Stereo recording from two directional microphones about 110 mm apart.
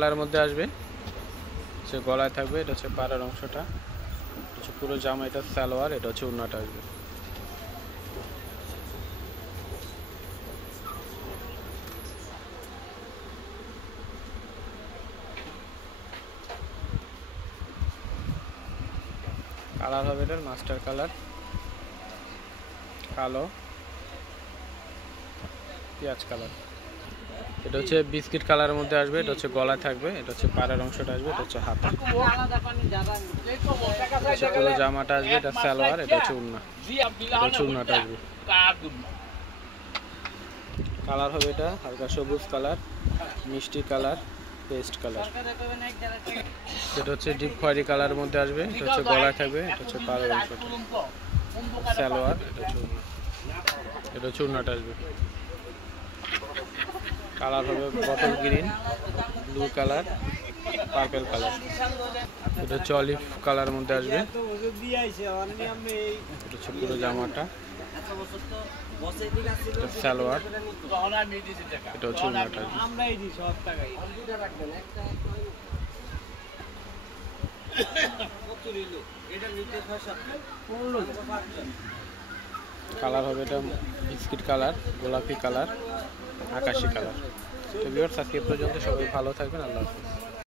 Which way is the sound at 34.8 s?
5° right (ahead or behind).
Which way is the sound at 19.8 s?
15° right (ahead or behind).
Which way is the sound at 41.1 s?
5° right (ahead or behind).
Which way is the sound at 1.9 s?
5° left (ahead or behind).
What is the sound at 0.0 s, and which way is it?
Speech, 5° left (ahead or behind).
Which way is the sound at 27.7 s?
5° left (ahead or behind).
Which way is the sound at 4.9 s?
10° left (ahead or behind).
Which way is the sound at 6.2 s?
15° right (ahead or behind).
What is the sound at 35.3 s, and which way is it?
Speech, 5° left (ahead or behind).